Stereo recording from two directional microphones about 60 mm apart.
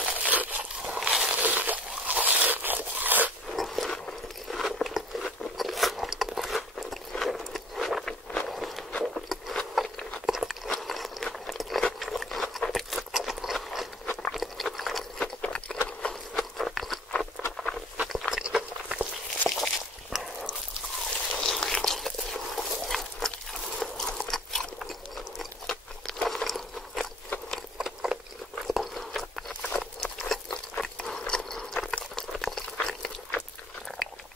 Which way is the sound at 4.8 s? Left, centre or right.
Centre.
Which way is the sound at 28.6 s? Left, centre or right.
Centre.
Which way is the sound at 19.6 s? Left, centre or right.
Centre.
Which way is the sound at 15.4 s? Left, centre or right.
Centre.